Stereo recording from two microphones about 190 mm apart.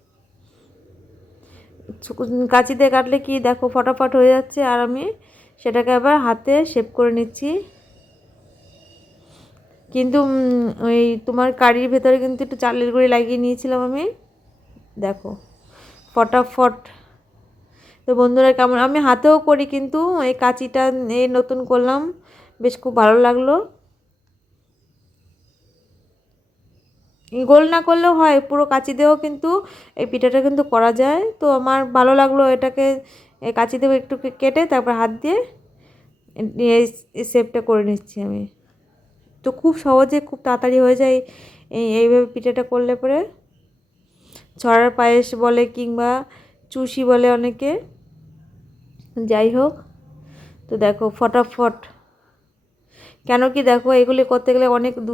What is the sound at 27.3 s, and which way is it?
Speech, centre (ahead or behind).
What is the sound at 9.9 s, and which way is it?
Speech, 5° left (ahead or behind).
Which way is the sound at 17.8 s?
5° left (ahead or behind).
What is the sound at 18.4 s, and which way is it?
Speech, 5° left (ahead or behind).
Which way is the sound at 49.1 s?
5° left (ahead or behind).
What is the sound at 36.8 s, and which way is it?
A woman's voice, 5° left (ahead or behind).